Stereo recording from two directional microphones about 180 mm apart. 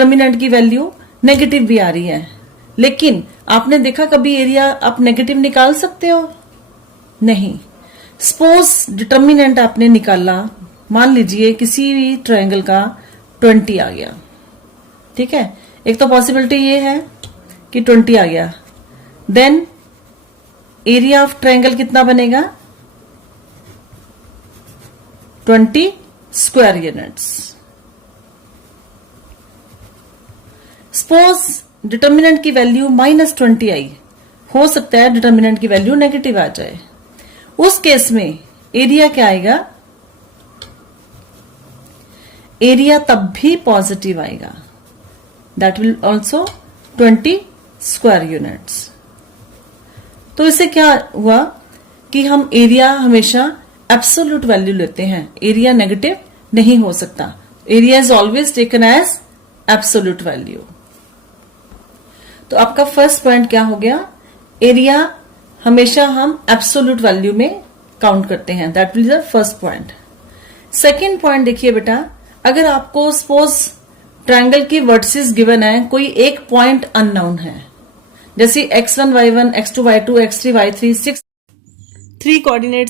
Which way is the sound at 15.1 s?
50° right (ahead or behind).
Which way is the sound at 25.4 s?
55° right (ahead or behind).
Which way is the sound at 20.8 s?
55° right (ahead or behind).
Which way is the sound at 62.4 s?
55° right (ahead or behind).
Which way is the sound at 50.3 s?
55° right (ahead or behind).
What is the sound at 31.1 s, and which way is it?
A woman's voice, 55° right (ahead or behind).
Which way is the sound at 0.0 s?
55° right (ahead or behind).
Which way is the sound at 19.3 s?
55° right (ahead or behind).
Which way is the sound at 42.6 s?
55° right (ahead or behind).